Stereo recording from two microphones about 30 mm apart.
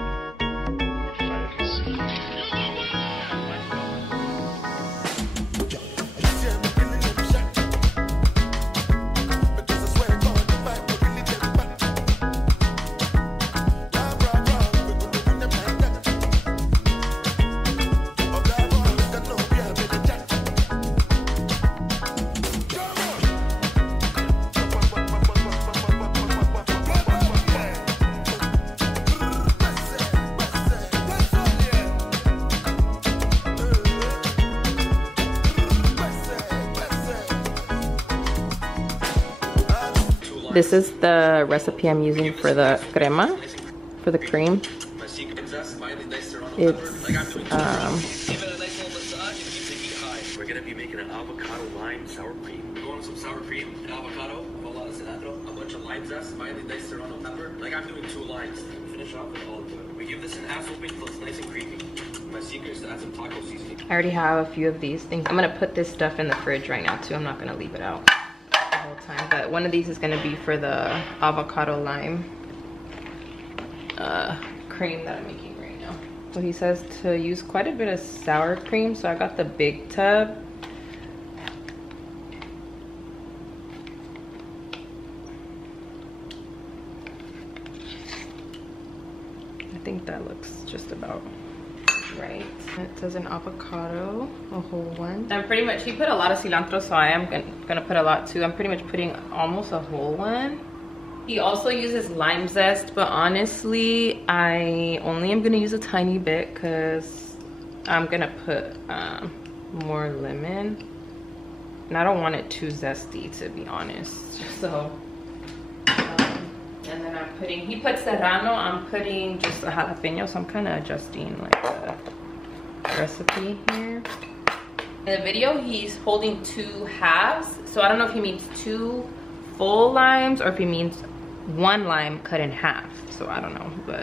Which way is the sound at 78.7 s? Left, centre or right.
Left.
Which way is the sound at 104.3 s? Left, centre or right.
Left.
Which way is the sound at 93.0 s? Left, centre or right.
Left.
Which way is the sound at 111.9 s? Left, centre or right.
Centre.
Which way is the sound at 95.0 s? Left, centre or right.
Left.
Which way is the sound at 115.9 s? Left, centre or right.
Centre.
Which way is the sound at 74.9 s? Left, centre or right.
Centre.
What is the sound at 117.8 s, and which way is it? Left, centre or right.
Speech, left.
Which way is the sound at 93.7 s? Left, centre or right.
Centre.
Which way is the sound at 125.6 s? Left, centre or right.
Left.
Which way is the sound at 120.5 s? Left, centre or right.
Left.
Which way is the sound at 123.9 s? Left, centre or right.
Centre.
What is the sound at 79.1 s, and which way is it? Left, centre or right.
Speech, left.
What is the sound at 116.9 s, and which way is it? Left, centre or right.
A woman's voice, centre.